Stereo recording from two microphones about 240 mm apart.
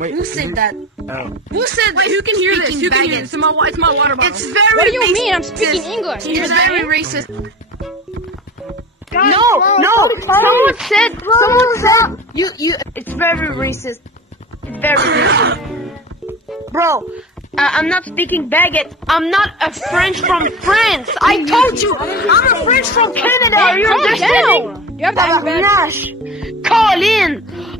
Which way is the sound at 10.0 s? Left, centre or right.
Centre.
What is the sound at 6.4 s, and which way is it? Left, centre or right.
A woman's voice, right.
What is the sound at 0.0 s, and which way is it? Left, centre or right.
A woman's voice, right.